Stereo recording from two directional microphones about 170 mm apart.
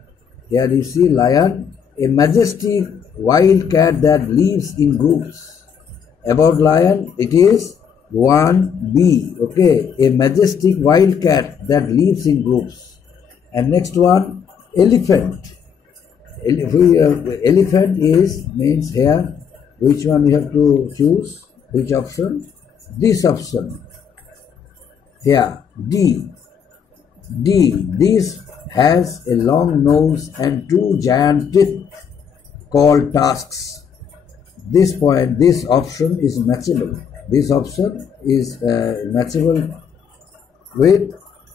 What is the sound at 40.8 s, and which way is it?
Speech, 20° left (ahead or behind).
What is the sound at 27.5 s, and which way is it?
Speech, 20° left (ahead or behind).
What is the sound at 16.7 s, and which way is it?
Speech, 20° left (ahead or behind).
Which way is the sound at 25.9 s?
20° left (ahead or behind).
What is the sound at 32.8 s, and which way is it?
Speech, 20° left (ahead or behind).